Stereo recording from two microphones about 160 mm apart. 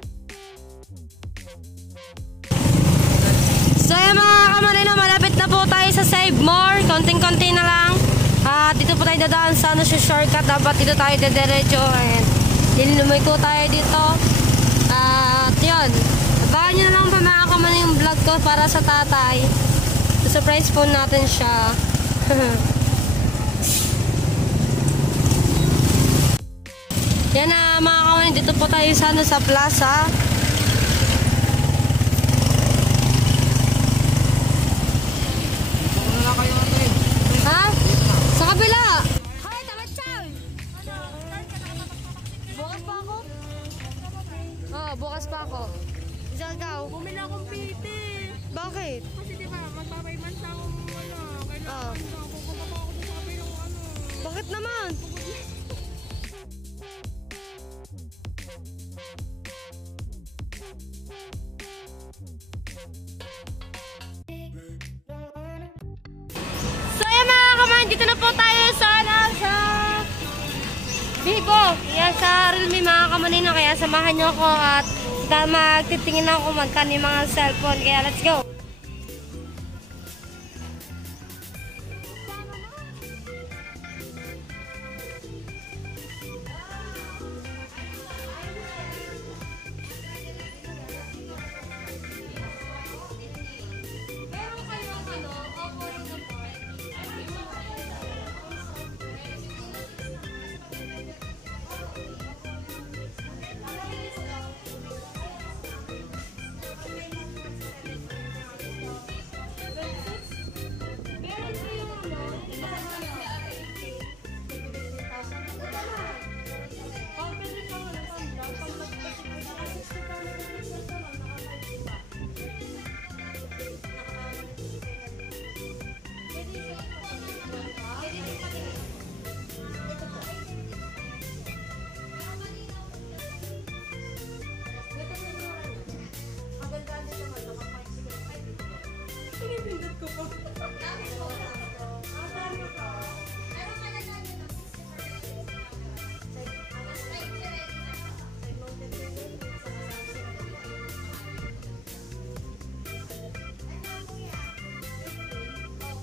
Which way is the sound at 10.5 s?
Centre (ahead or behind).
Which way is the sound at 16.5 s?
35° left (ahead or behind).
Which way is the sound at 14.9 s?
30° left (ahead or behind).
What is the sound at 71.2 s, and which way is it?
Speech, 15° right (ahead or behind).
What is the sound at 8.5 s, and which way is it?
Speech, 10° left (ahead or behind).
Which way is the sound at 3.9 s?
15° left (ahead or behind).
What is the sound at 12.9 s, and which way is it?
Music, 20° left (ahead or behind).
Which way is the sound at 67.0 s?
10° right (ahead or behind).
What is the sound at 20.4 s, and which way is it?
Speech, 30° left (ahead or behind).